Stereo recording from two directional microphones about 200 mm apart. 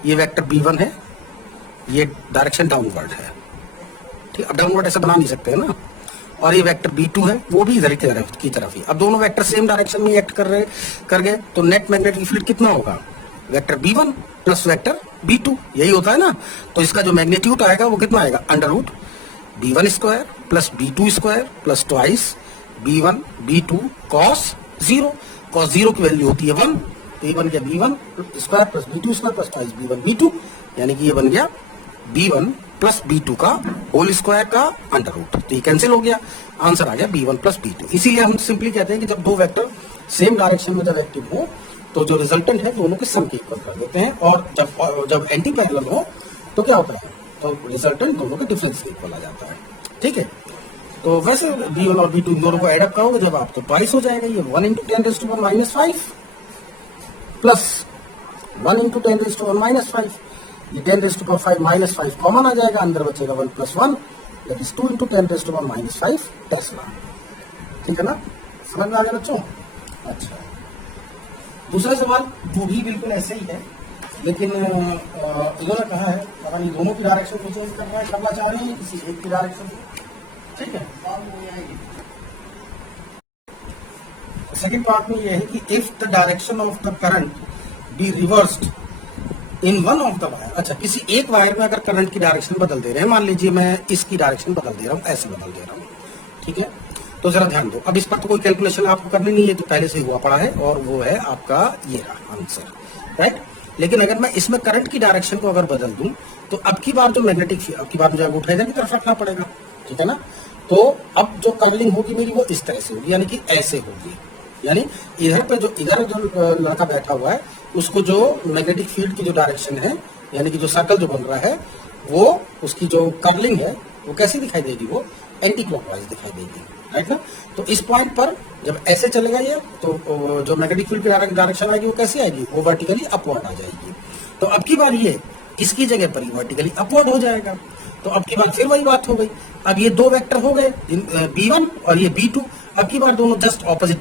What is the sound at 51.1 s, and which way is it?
A man's voice, 30° left (ahead or behind).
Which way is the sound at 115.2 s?
30° left (ahead or behind).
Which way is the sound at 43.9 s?
30° left (ahead or behind).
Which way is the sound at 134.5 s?
35° left (ahead or behind).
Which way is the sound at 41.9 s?
30° left (ahead or behind).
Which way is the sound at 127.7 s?
30° left (ahead or behind).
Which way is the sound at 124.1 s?
30° left (ahead or behind).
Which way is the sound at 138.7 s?
35° left (ahead or behind).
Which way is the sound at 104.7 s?
45° left (ahead or behind).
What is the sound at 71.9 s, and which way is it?
A man's voice, 30° left (ahead or behind).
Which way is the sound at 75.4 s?
25° left (ahead or behind).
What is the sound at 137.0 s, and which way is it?
Speech, 35° left (ahead or behind).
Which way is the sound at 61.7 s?
25° left (ahead or behind).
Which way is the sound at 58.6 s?
25° left (ahead or behind).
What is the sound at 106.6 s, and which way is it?
A man's voice, 40° left (ahead or behind).